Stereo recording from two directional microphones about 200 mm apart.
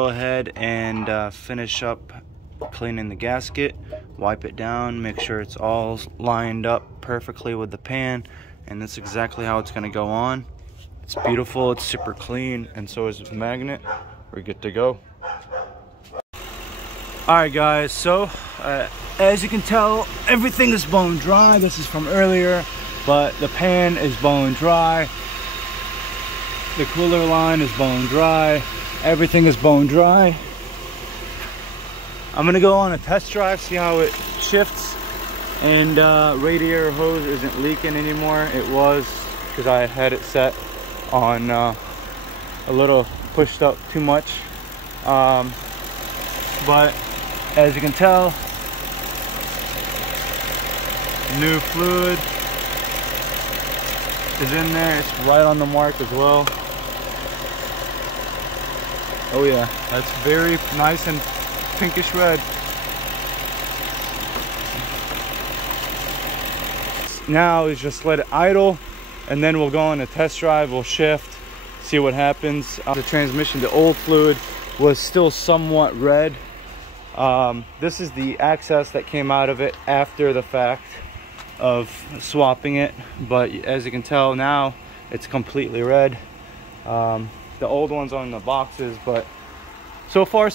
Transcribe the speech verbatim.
Go ahead and uh, finish up cleaning the gasket, wipe it down, make sure it's all lined up perfectly with the pan, and that's exactly how it's going to go on. It's beautiful, it's super clean, and so is the magnet. We're good to go. Alright guys, so uh, as you can tell, everything is bone dry. This is from earlier, but the pan is bone dry, the cooler line is bone dry, everything is bone dry. I'm gonna go on a test drive, see how it shifts, and uh, radiator hose isn't leaking anymore. It was, because I had it set on uh, a little pushed up too much, um, but as you can tell, new fluid is in there. It's right on the mark as well. Oh yeah, that's very nice and pinkish red. Now is just let it idle, and then we'll go on a test drive. We'll shift, see what happens. Uh, the transmission, the old fluid was still somewhat red. Um, this is the access that came out of it after the fact of swapping it, but as you can tell now, it's completely red. Um, the old one's on the boxes, but so far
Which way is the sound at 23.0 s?
5° left (ahead or behind).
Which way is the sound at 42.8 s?
20° right (ahead or behind).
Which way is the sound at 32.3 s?
10° left (ahead or behind).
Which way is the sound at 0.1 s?
Centre (ahead or behind).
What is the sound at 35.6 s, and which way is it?
Engine, 25° right (ahead or behind).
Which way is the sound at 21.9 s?
15° left (ahead or behind).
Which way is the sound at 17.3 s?
10° left (ahead or behind).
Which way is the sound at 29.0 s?
20° left (ahead or behind).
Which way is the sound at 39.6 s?
10° right (ahead or behind).